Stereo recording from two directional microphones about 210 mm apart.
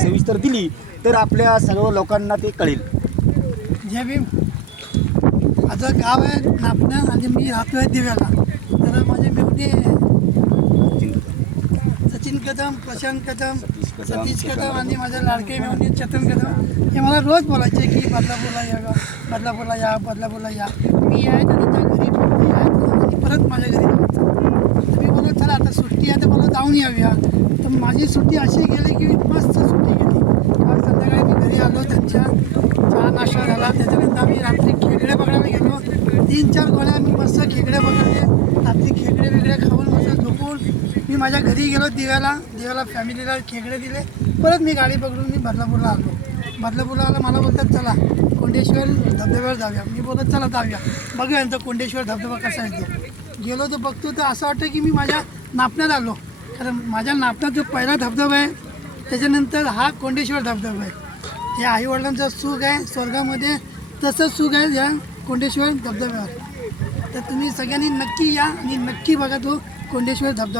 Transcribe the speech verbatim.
सविस्तर दिली तर आपल्या सर्व लोकांना ते कळेल. जय भीम. माझं गाव आहे नापणं आणि मी राहतो आहे दिव्याला. तर माझे मेवणे सचिन कदम, प्रशांत कदम, सतीश कदम आणि माझे लाडके मेवणे चेतन कदम हे मला रोज बोलायचे की बदलापूरला या, बदलापूरला या, बदलापूरला या. मी आहे त्यांच्या घरी आणि परत माझ्या घरी जायचं. मी बोललो चला आता सुट्टी आहे तर मला जाऊन यावी. तर माझी सुट्टी अशी गेली की मस्त सुट्टी गेली. आज संध्याकाळी मी घरी आलो, त्यांच्या चहा नाश्ता झाला. त्याच्यानंतर आम्ही रात्री खेकडे पकडायला गेलो. तीन चार गोळ्या मी मस्त खेकडे पकडले. रात्री खेकडे वेगळे खाऊन मस्त झोपून मी माझ्या घरी गेलो दिव्याला. दिव्याला फॅमिलीला खेकडे दिले. परत मी गाडी पकडून मी बदलापूरला आलो. बदलापूरला आला, मला बोलतात चला कोंडेश्वर धबधब्यावर जाऊया. मी बोलत चला जाऊया, बघूया यांचा कोंडेश्वर धबधबा कसा येतो. गेलो तर बघतो तर असं वाटतं की मी माझ्या नापण्यात आलो. कारण माझ्या नापण्यात जो पहिला धबधबा आहे त्याच्यानंतर हा कोंडेश्वर धबधबा आहे. हे आईवडिलांचं सुख आहे स्वर्गामध्ये, तसंच सुख आहे या कोंडेश्वर धबधब्यावर. तर तुम्ही सगळ्यांनी नक्की या आणि नक्की बघा तो कोंडेश्वर धबधबा.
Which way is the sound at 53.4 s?
20° left (ahead or behind).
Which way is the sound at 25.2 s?
15° left (ahead or behind).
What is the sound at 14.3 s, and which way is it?
Speech, 25° left (ahead or behind).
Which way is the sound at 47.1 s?
15° left (ahead or behind).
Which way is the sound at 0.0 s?
25° right (ahead or behind).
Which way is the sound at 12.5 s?
30° left (ahead or behind).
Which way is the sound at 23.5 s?
10° left (ahead or behind).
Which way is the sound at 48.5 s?
20° left (ahead or behind).